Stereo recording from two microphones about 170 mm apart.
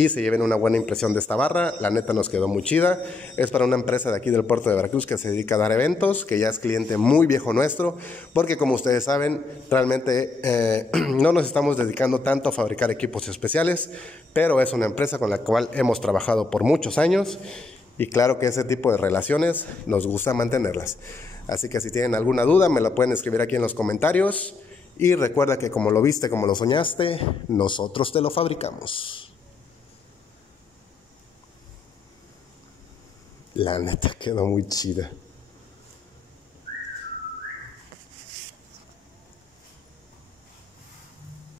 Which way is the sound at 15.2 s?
Centre (ahead or behind).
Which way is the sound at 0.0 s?
10° left (ahead or behind).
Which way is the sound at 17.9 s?
15° left (ahead or behind).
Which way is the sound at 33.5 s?
30° left (ahead or behind).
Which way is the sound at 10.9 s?
Centre (ahead or behind).